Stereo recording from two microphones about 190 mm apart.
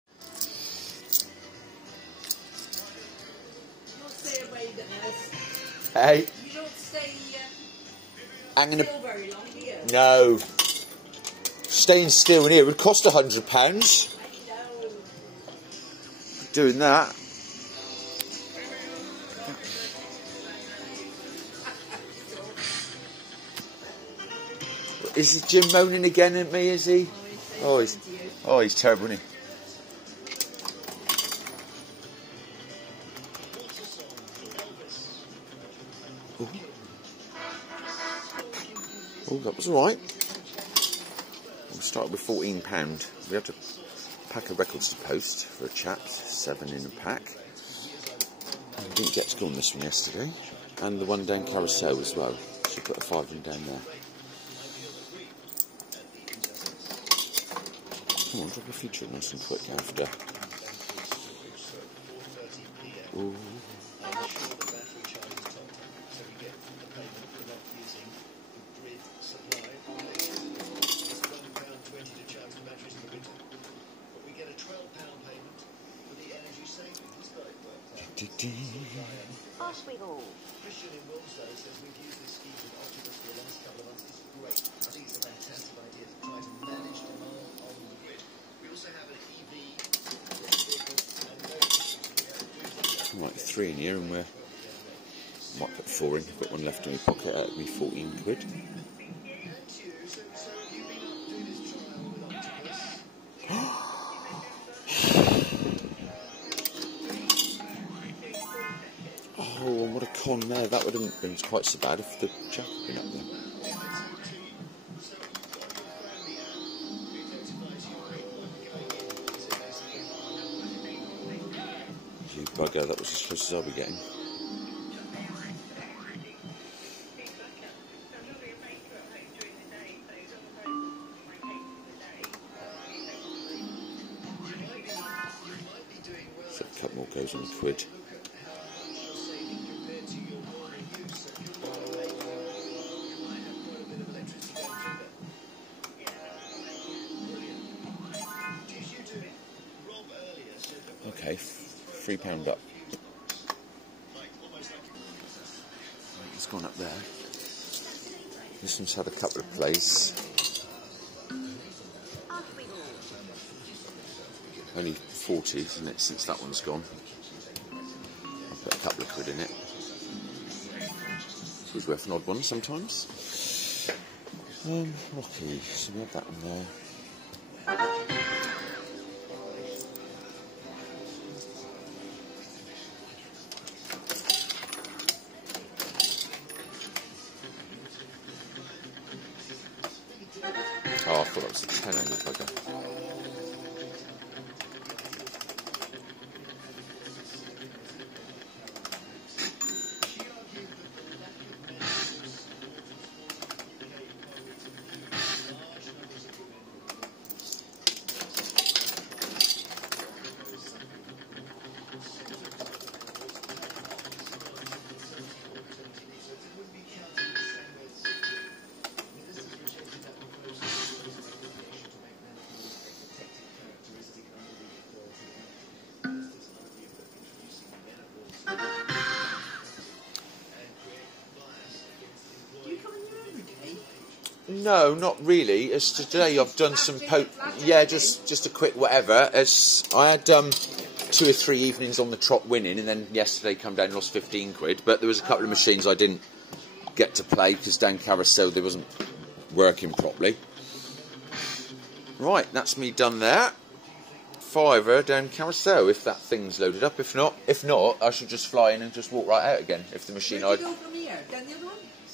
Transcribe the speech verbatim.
Don't stay away, guys. Hey. You don't stay uh, still a... very long, do you? No. Staying still in here would cost a hundred pounds. I know. Doing that. Is Jim moaning again at me, is he? Oh, he's, oh, he's terrible, isn't he? Oh, oh that was all right. We started with fourteen pounds. We have to pack of records to post for a chap, seven in a pack. I didn't get to go on this one yesterday. And the one down Carousel as well. Should put a five in down there. Come on, drop a feature nice and quick after. Ooh. Like three in here, and we're might put four in. I've got one left in my pocket. That'll be fourteen quid. Oh, and what a con there! That would have been quite so bad if the jack had been up there. Bugger, that was as close as I'll be getting. So a couple more goes on a quid. Okay. Three pound up. It's gone up there. This one's had a couple of plays. Only forty, isn't it, since that one's gone. I'll put a couple of quid in it. It's worth an odd one sometimes. Um, Rocky, so we have that one there. Oh, I thought that was a tenner, you bugger. No, not really. It's today I've done some po yeah, just just a quick whatever. It's I had um two or three evenings on the trot winning, and then yesterday come down and lost fifteen quid. But there was a couple of machines I didn't get to play because down Carousel they wasn't working properly. Right, that's me done there. Fiver down Carousel if that thing's loaded up. If not, if not, I should just fly in and just walk right out again. If the machine I. Down the other one?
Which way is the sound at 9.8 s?
30° left (ahead or behind).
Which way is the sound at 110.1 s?
40° left (ahead or behind).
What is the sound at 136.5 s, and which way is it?
Music, 40° left (ahead or behind).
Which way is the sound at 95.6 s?
35° left (ahead or behind).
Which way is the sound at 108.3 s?
5° left (ahead or behind).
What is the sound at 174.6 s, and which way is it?
Speech, 30° left (ahead or behind).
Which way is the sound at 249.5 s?
35° left (ahead or behind).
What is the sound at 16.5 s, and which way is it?
Speech, 15° left (ahead or behind).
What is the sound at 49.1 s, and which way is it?
Speech, 35° left (ahead or behind).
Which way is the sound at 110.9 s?
20° left (ahead or behind).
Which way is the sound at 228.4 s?
Centre (ahead or behind).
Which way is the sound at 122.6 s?
30° left (ahead or behind).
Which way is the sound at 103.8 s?
20° left (ahead or behind).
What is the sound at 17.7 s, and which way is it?
Music, 55° left (ahead or behind).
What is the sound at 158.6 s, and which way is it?
Speech, 30° left (ahead or behind).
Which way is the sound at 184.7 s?
10° left (ahead or behind).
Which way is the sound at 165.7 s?
20° right (ahead or behind).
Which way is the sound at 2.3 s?
15° right (ahead or behind).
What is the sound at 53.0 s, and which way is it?
Speech, 30° left (ahead or behind).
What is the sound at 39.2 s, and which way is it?
Speech, 30° left (ahead or behind).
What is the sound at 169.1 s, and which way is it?
Speech, centre (ahead or behind).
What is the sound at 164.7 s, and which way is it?
Speech, 35° left (ahead or behind).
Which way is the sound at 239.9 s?
25° left (ahead or behind).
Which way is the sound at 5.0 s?
45° left (ahead or behind).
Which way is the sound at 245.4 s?
20° left (ahead or behind).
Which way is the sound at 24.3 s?
40° left (ahead or behind).